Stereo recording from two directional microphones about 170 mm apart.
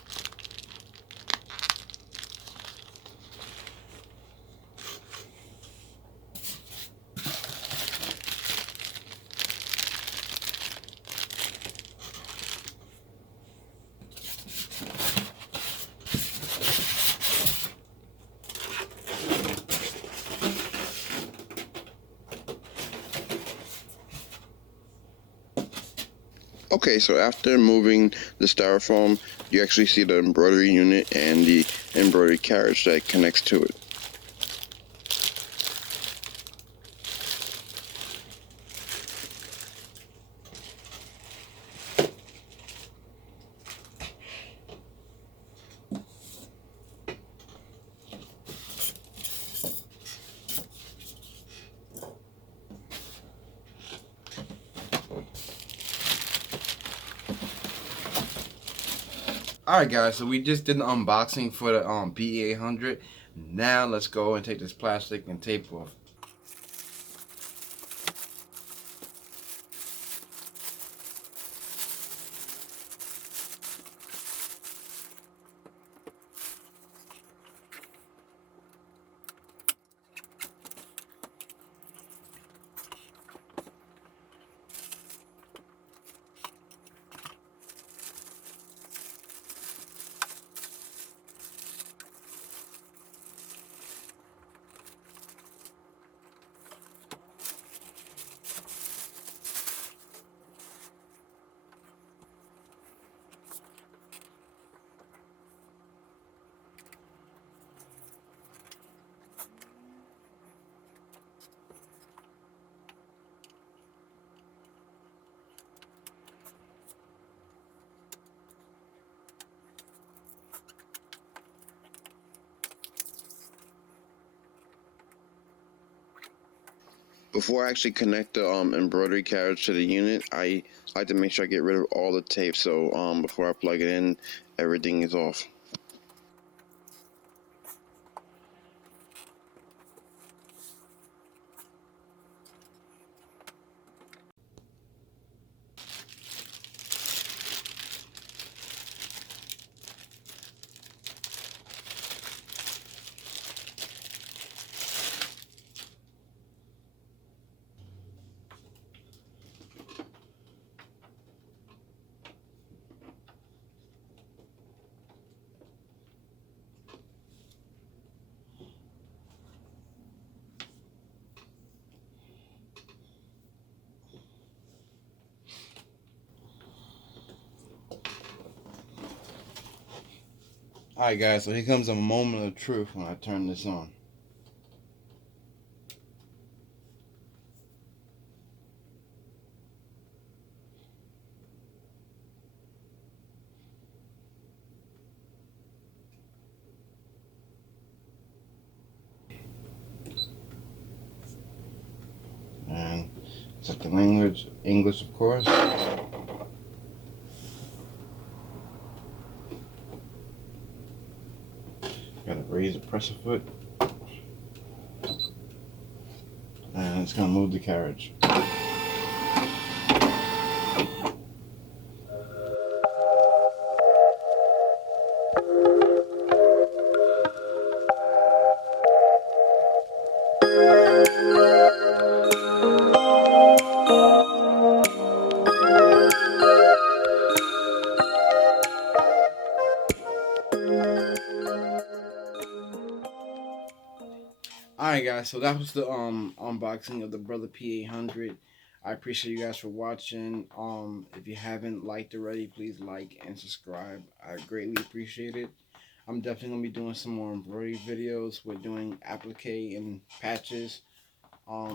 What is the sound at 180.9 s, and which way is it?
Speech, 60° left (ahead or behind).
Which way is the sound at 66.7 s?
Centre (ahead or behind).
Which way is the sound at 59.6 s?
5° left (ahead or behind).